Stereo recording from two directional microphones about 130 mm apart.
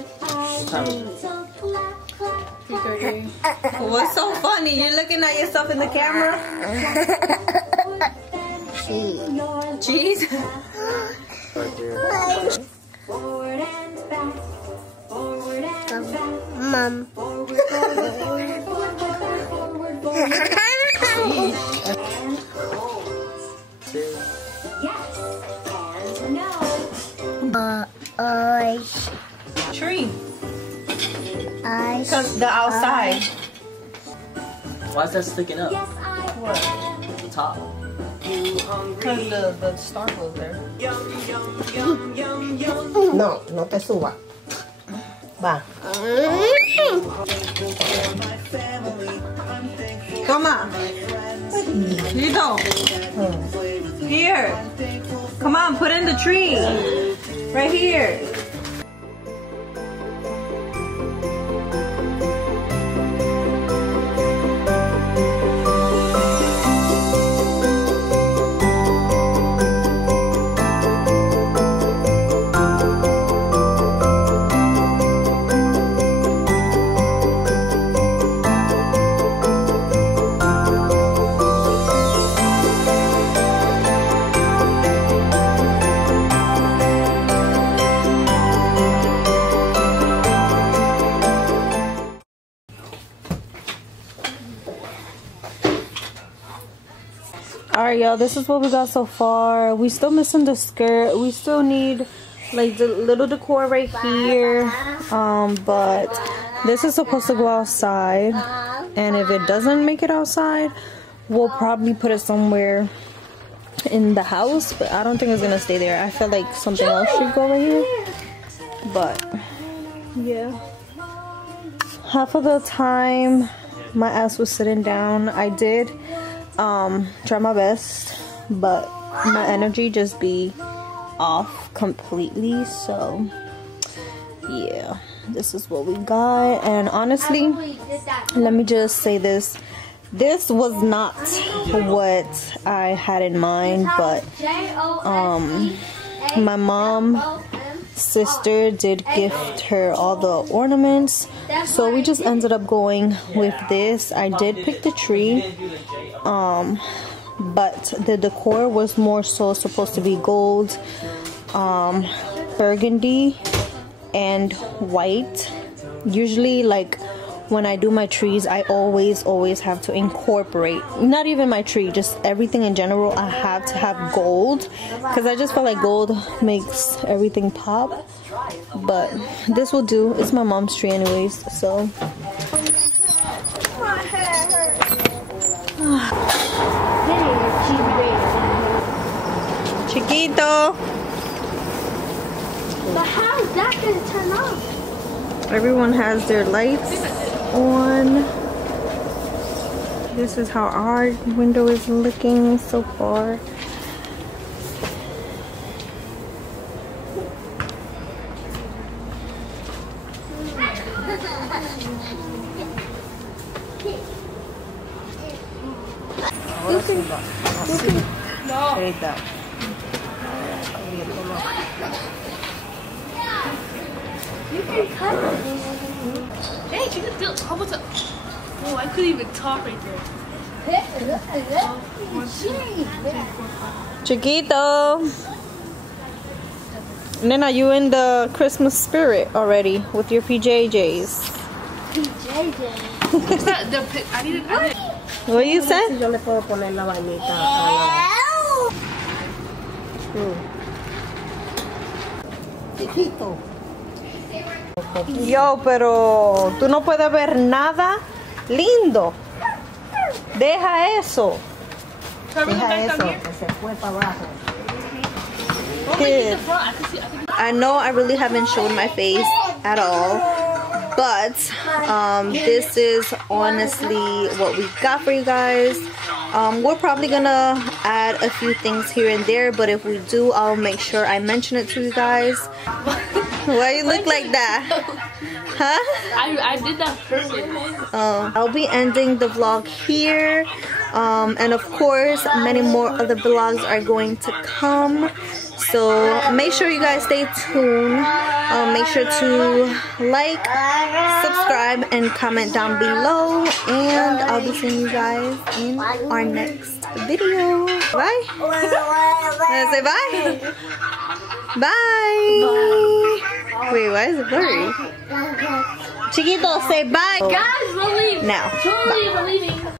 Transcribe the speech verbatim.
What's so funny? You're looking at yourself in the camera? Cheese. Cheese? Mom. Uh, uh, tree. Because the outside. Why is that sticking up? What? The top. Because the, the star goes there. No, no te suba. Va. Toma. Lito. Here. Come on, put in the tree. Right here. Alright, y'all, this is what we got so far. We still missing the skirt. We still need like the little decor right here. Um, but this is supposed to go outside. And if it doesn't make it outside, we'll probably put it somewhere in the house. But I don't think it's gonna stay there. I feel like something else should go right here. But yeah. Half of the time my ass was sitting down. I did um try my best, but my energy just be off completely. So yeah, this is what we got. And honestly, let me just say this, this was not what I had in mind, but um my mom sister did gift her all the ornaments, so we just ended up going with this. I did pick the tree, um but the decor was more so supposed to be gold, um burgundy and white. Usually, like, when I do my trees, I always, always have to incorporate, not even my tree, just everything in general, I have to have gold, because I just feel like gold makes everything pop. But this will do. It's my mom's tree anyways, so. My hair hurts. Chiquito. But how is that going to turn off? Everyone has their lights on. This is how our window is looking so far. No. You can cut it. Hey, you can do it. How about the... Oh, I couldn't even talk right there. Chiquito. Nena, you in the Christmas spirit already with your P J Js? P J Js. I needed... What you said? Yo le puedo poner la vainita a la... Chiquito. Yo, pero tú no puedes ver nada lindo. Deja eso. Deja eso. Que se fue para abajo. Kid. I know I really haven't shown my face at all, but um, this is honestly what we got for you guys. Um, we're probably gonna add a few things here and there, but if we do, I'll make sure I mention it to you guys. Why you look like that? Huh? I, I did that purpose. Um, I'll be ending the vlog here. Um, and of course, many more other vlogs are going to come. So make sure you guys stay tuned. Um, make sure to like, subscribe, and comment down below. And I'll be seeing you guys in our next video. Bye. Say bye. Bye. Wait, why is it blurry? Chiquito, say bye. Guys, we're leaving. Now. Totally, we're leaving.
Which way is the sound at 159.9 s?
40° left (ahead or behind).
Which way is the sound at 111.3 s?
35° left (ahead or behind).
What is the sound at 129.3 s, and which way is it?
Speech, 35° left (ahead or behind).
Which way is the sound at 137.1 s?
35° left (ahead or behind).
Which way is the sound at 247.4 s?
40° left (ahead or behind).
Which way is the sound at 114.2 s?
35° left (ahead or behind).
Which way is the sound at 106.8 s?
20° left (ahead or behind).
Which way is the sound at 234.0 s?
Centre (ahead or behind).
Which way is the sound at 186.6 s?
25° left (ahead or behind).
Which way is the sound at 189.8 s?
Centre (ahead or behind).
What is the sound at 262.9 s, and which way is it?
A woman's voice, 5° left (ahead or behind).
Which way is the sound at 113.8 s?
35° left (ahead or behind).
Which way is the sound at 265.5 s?
25° left (ahead or behind).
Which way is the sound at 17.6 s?
25° left (ahead or behind).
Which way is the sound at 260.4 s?
10° right (ahead or behind).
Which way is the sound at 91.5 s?
Centre (ahead or behind).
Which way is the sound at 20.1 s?
20° left (ahead or behind).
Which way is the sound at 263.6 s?
5° left (ahead or behind).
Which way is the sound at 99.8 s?
20° left (ahead or behind).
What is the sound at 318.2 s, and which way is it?
Speech, centre (ahead or behind).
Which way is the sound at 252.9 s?
15° left (ahead or behind).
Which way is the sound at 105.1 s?
20° left (ahead or behind).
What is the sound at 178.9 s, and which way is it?
Speech, 45° left (ahead or behind).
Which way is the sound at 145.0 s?
45° left (ahead or behind).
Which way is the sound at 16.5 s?
15° left (ahead or behind).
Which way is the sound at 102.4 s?
15° left (ahead or behind).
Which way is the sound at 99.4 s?
30° left (ahead or behind).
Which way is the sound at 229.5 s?
5° right (ahead or behind).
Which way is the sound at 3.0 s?
15° left (ahead or behind).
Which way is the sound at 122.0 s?
30° left (ahead or behind).